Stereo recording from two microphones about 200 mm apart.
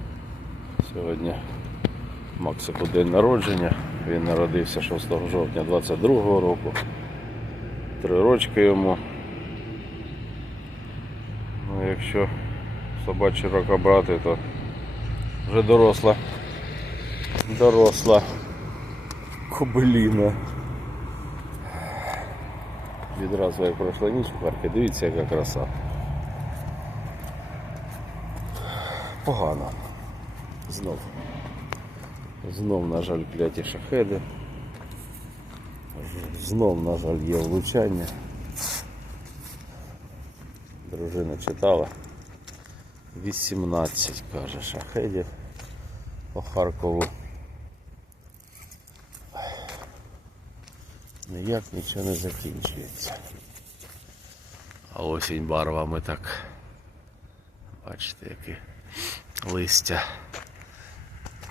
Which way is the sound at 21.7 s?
10° right (ahead or behind).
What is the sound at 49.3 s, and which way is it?
Walk, 20° right (ahead or behind).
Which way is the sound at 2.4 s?
10° right (ahead or behind).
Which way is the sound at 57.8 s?
10° right (ahead or behind).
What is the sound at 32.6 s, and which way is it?
Speech, centre (ahead or behind).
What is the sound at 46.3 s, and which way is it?
Speech, 15° right (ahead or behind).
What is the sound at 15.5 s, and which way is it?
Speech, centre (ahead or behind).